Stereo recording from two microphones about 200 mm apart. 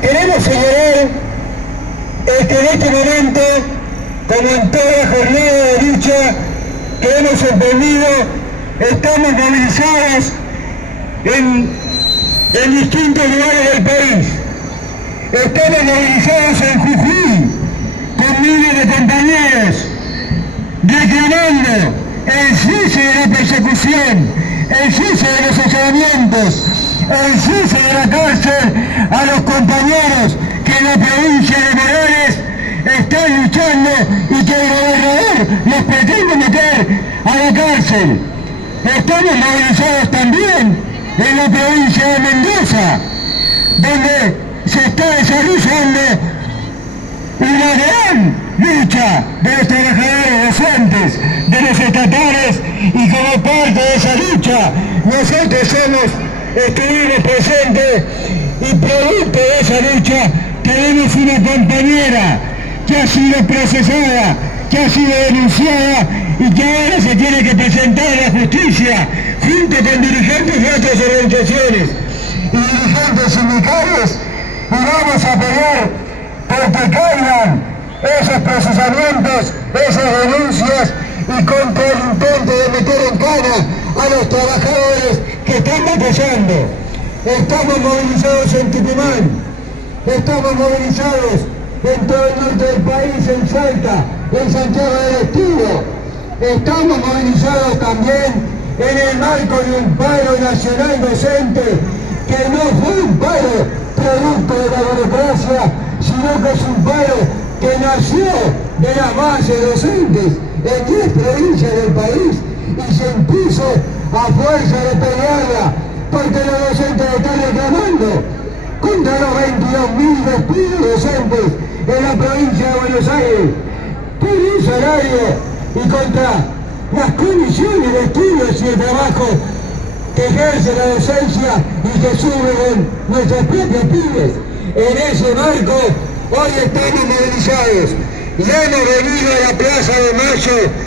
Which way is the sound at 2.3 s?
30° right (ahead or behind).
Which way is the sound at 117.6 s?
15° right (ahead or behind).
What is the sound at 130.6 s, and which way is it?
A man's voice, 30° right (ahead or behind).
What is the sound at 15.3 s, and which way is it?
A man's voice, 25° right (ahead or behind).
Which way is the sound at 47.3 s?
30° right (ahead or behind).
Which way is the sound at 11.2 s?
40° right (ahead or behind).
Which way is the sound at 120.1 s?
15° right (ahead or behind).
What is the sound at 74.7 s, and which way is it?
A man's voice, 15° right (ahead or behind).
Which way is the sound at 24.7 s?
25° right (ahead or behind).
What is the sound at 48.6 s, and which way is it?
A man's voice, 30° right (ahead or behind).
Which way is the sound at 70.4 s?
35° right (ahead or behind).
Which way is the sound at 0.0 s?
30° right (ahead or behind).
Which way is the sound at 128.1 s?
30° right (ahead or behind).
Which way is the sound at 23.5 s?
30° right (ahead or behind).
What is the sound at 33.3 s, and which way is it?
Speech, 30° right (ahead or behind).